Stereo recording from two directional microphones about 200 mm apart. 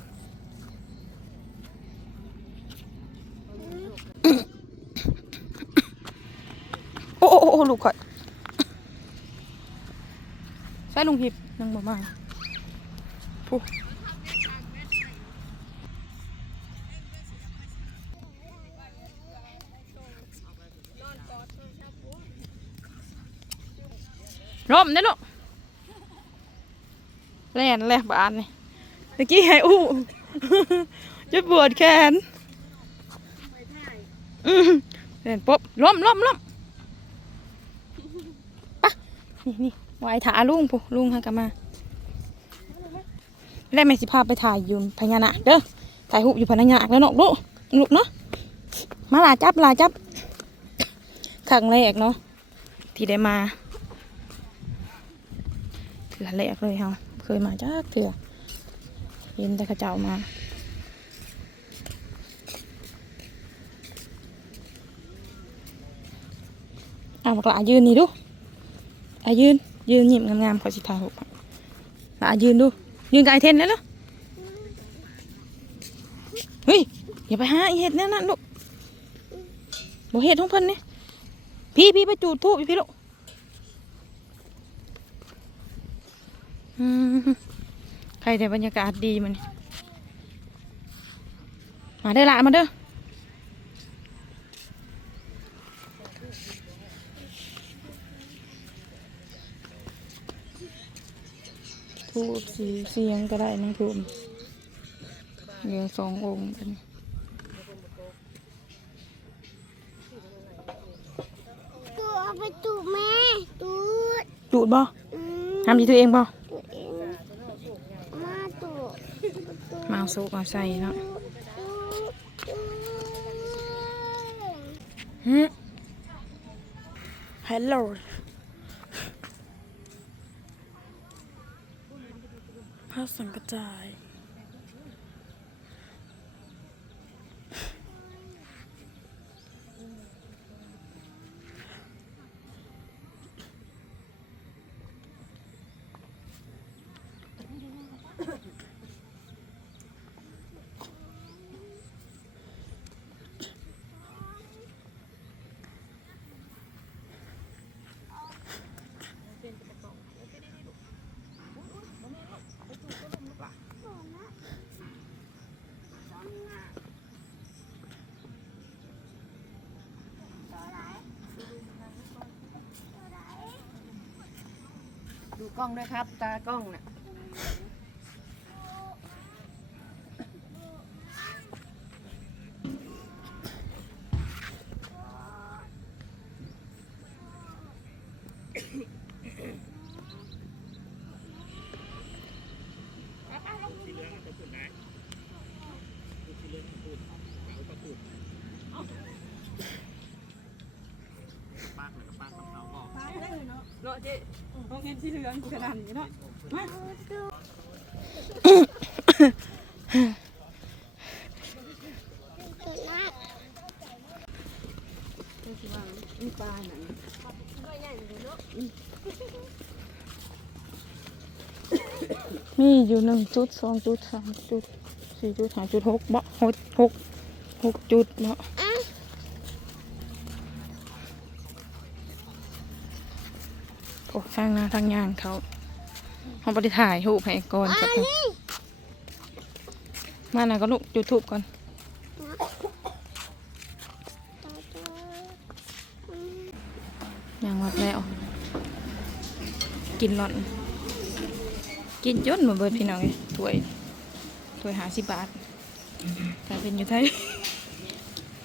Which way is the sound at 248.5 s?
5° right (ahead or behind).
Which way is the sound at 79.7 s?
30° right (ahead or behind).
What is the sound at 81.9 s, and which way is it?
Speech, 10° left (ahead or behind).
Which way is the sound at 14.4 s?
60° right (ahead or behind).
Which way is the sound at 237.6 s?
20° right (ahead or behind).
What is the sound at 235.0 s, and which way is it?
Music, centre (ahead or behind).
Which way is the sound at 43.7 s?
5° right (ahead or behind).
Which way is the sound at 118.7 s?
5° left (ahead or behind).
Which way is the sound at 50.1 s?
20° right (ahead or behind).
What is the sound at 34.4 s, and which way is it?
Speech, centre (ahead or behind).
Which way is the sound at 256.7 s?
5° left (ahead or behind).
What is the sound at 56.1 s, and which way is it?
Speech, centre (ahead or behind).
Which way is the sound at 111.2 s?
30° right (ahead or behind).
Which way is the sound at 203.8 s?
10° right (ahead or behind).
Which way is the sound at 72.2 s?
20° right (ahead or behind).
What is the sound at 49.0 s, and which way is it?
Speech, 15° right (ahead or behind).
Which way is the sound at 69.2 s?
30° right (ahead or behind).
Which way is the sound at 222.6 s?
15° left (ahead or behind).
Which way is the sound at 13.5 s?
Centre (ahead or behind).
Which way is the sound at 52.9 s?
5° right (ahead or behind).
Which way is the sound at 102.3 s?
25° right (ahead or behind).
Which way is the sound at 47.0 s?
30° right (ahead or behind).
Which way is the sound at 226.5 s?
15° right (ahead or behind).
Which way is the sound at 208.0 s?
20° right (ahead or behind).